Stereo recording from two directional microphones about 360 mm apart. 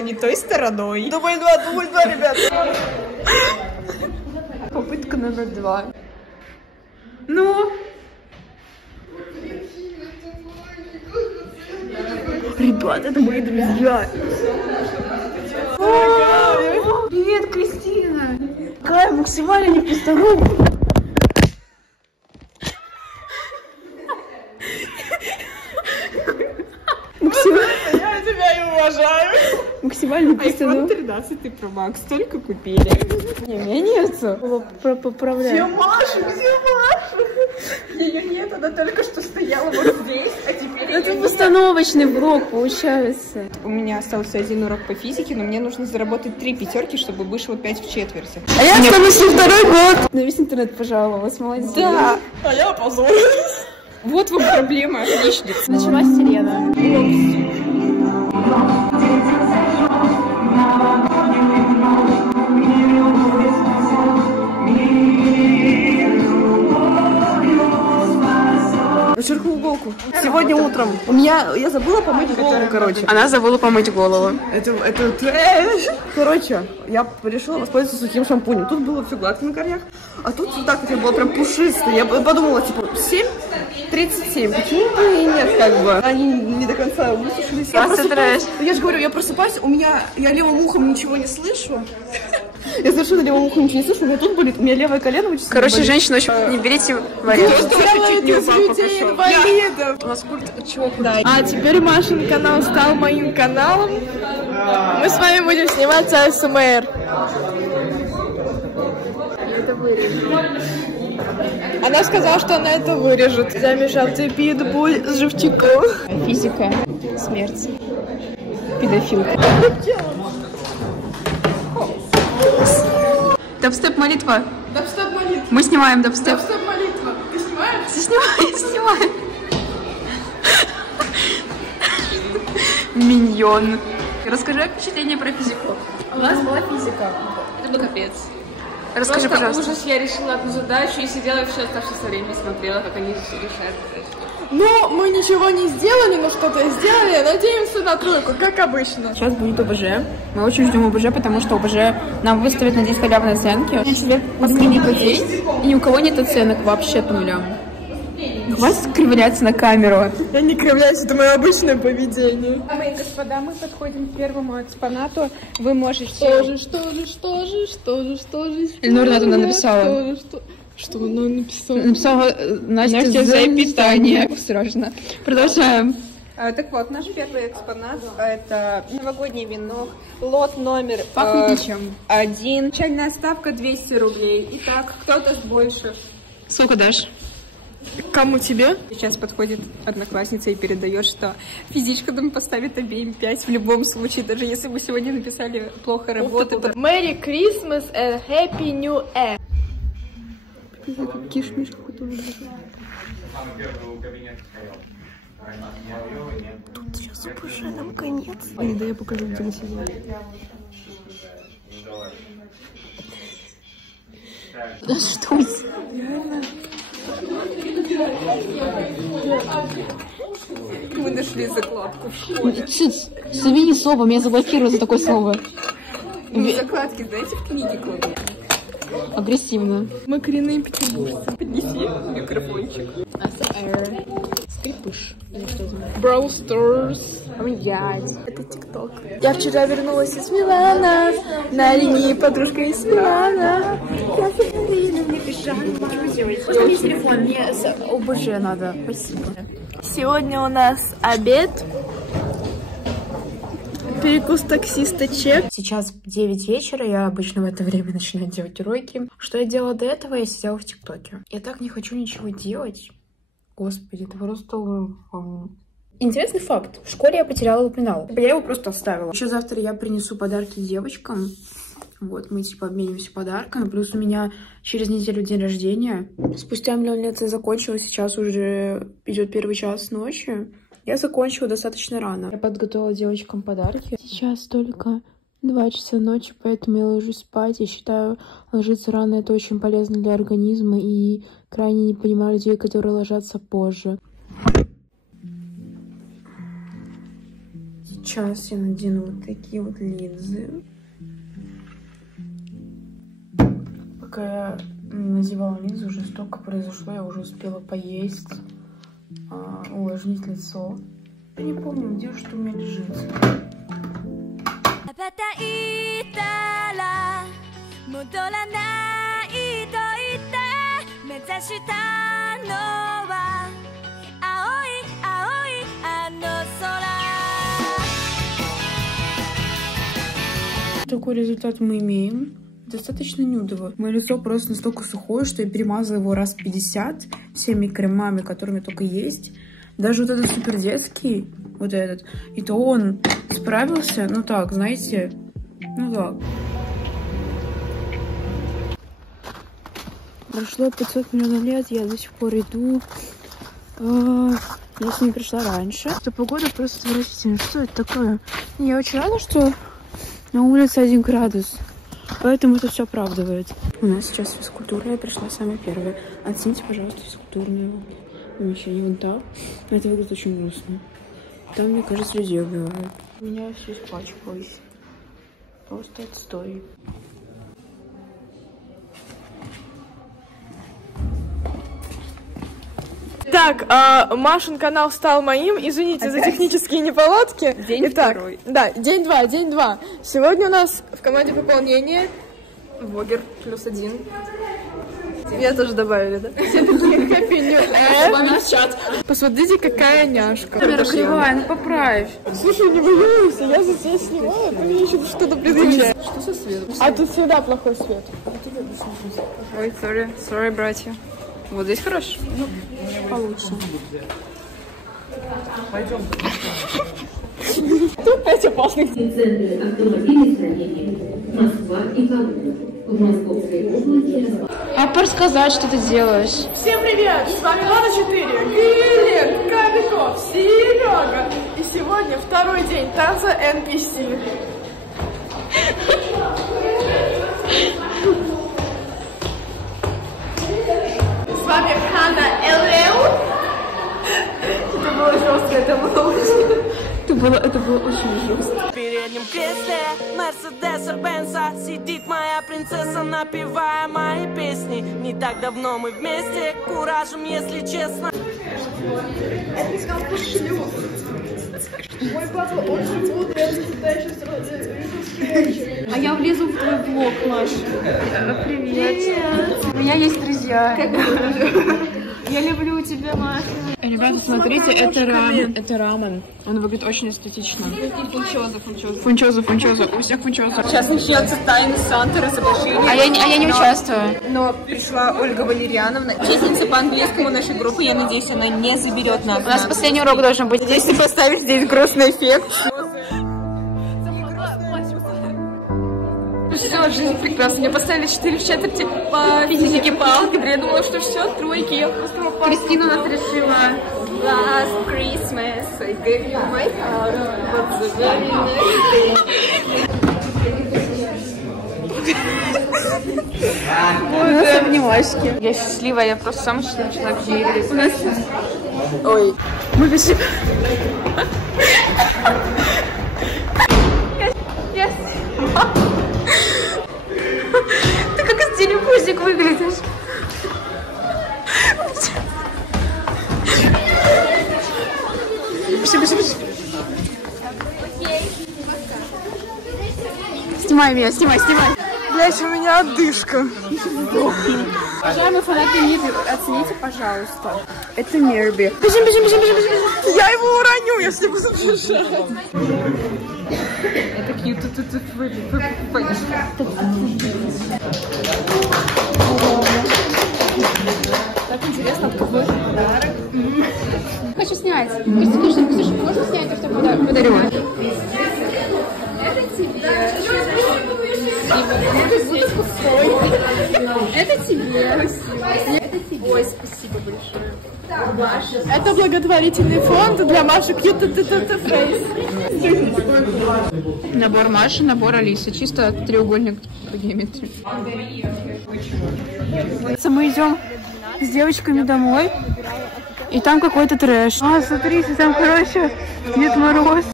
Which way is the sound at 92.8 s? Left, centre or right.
Centre.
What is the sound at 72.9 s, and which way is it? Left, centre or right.
A woman's voice, centre.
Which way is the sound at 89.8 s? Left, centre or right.
Right.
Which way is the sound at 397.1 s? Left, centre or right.
Right.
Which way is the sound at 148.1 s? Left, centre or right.
Centre.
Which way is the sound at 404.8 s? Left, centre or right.
Centre.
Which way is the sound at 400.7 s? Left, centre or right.
Centre.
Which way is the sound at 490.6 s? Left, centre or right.
Centre.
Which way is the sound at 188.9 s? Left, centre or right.
Centre.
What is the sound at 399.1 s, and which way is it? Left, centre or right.
A woman's voice, right.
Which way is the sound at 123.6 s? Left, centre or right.
Centre.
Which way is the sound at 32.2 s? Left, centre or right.
Centre.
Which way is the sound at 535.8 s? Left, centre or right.
Centre.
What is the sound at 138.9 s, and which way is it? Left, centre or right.
A woman's voice, centre.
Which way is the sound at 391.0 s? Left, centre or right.
Right.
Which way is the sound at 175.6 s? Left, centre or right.
Centre.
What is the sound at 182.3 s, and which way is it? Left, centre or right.
A woman's voice, centre.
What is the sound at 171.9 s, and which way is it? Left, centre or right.
A woman's voice, centre.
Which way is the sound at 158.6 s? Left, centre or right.
Centre.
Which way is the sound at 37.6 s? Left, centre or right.
Centre.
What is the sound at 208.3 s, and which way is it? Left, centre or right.
A woman's voice, centre.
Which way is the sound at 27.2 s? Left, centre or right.
Centre.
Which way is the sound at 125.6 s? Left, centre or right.
Centre.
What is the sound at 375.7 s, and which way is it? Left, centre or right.
Speech, centre.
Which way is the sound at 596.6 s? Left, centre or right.
Centre.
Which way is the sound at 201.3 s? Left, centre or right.
Centre.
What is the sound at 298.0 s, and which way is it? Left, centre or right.
A woman's voice, centre.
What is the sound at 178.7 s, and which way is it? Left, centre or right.
Speech, centre.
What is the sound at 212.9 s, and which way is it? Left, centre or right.
Music, centre.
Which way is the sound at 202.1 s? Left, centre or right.
Centre.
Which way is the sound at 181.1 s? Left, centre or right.
Centre.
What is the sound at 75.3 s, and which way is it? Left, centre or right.
A woman's voice, centre.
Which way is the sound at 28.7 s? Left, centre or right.
Centre.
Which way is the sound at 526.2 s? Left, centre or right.
Centre.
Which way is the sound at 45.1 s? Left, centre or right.
Centre.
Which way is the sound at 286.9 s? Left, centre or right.
Centre.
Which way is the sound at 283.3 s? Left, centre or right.
Centre.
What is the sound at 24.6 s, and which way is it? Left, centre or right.
Chuckle, centre.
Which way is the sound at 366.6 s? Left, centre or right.
Centre.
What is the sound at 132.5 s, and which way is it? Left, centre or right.
Music, centre.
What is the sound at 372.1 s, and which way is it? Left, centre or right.
Speech, centre.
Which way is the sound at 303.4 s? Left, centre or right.
Centre.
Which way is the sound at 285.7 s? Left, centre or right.
Centre.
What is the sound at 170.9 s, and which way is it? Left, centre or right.
Speech, centre.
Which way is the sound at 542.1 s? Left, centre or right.
Centre.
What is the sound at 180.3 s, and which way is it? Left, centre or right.
A woman's voice, centre.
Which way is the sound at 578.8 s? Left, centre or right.
Centre.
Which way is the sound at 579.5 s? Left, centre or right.
Centre.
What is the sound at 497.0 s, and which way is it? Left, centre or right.
A woman's voice, centre.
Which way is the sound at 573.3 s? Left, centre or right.
Centre.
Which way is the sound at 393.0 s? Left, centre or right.
Centre.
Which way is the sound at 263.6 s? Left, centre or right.
Centre.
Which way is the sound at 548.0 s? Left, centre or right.
Centre.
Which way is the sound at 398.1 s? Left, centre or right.
Centre.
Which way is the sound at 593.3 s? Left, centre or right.
Centre.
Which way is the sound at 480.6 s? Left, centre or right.
Centre.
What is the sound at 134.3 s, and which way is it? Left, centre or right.
A woman's voice, centre.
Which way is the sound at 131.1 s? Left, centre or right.
Centre.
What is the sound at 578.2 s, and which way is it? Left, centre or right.
A man's voice, centre.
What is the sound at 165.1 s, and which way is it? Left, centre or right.
Stir, centre.